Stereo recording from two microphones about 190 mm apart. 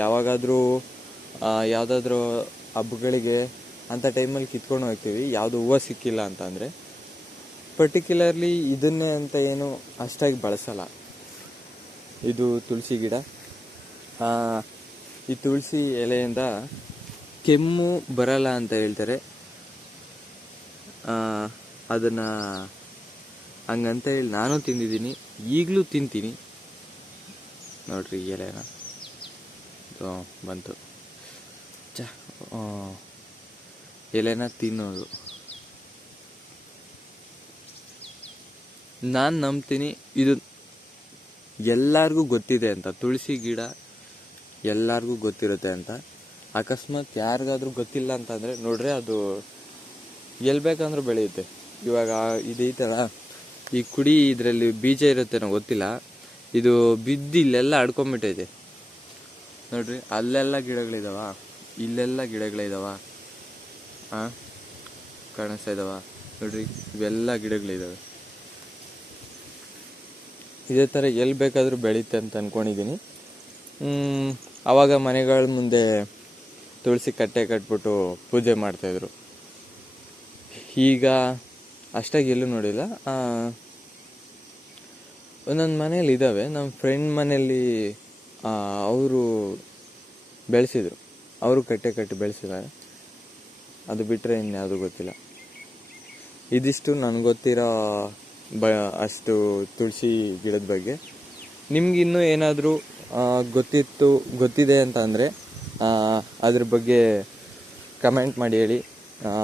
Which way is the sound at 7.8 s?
15° left (ahead or behind).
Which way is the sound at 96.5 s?
15° left (ahead or behind).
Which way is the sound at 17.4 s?
25° left (ahead or behind).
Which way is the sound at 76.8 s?
Centre (ahead or behind).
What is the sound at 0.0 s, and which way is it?
Speech, 10° left (ahead or behind).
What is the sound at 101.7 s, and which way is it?
Speech, 5° left (ahead or behind).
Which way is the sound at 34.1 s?
10° left (ahead or behind).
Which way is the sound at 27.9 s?
5° left (ahead or behind).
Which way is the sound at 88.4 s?
5° left (ahead or behind).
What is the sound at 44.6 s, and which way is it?
Speech, 10° left (ahead or behind).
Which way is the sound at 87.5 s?
10° left (ahead or behind).